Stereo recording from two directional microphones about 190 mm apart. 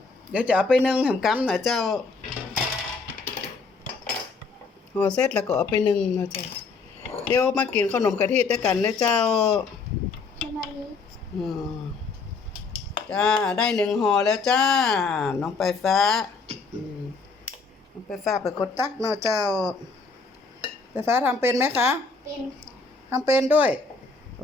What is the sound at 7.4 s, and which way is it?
Speech, 5° left (ahead or behind).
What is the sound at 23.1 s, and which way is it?
Speech, 15° right (ahead or behind).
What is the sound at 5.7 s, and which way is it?
Speech, 25° left (ahead or behind).